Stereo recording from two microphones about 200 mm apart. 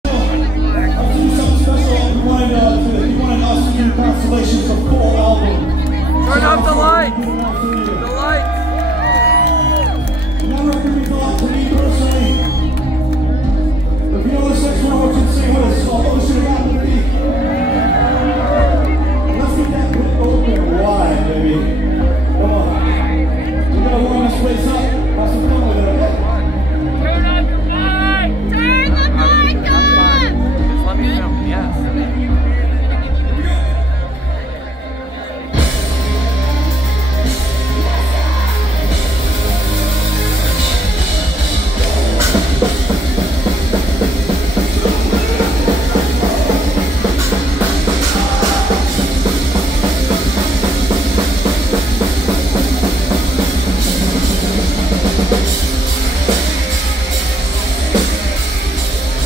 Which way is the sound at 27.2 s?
50° left (ahead or behind).